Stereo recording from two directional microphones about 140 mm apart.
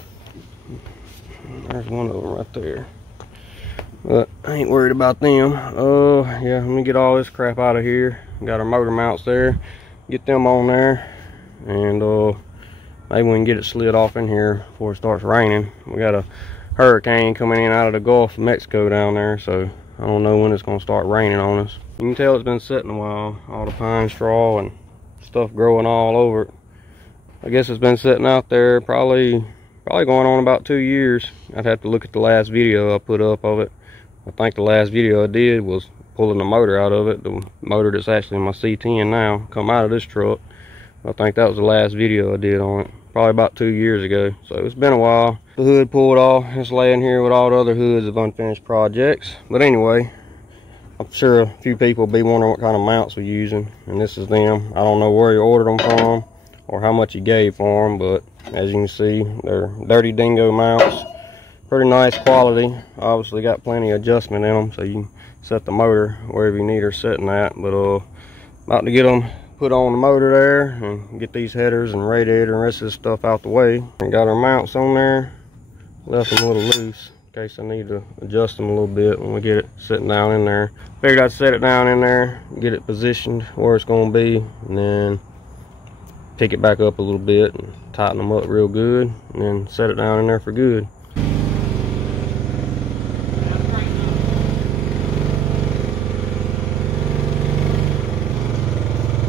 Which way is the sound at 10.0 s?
5° left (ahead or behind).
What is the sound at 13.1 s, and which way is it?
Speech, 35° left (ahead or behind).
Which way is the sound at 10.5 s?
25° left (ahead or behind).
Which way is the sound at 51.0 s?
30° left (ahead or behind).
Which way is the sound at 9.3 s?
5° right (ahead or behind).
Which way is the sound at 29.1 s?
20° left (ahead or behind).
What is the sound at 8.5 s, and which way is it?
Speech, centre (ahead or behind).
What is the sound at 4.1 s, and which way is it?
Speech, 30° left (ahead or behind).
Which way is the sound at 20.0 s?
30° left (ahead or behind).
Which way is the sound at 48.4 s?
20° right (ahead or behind).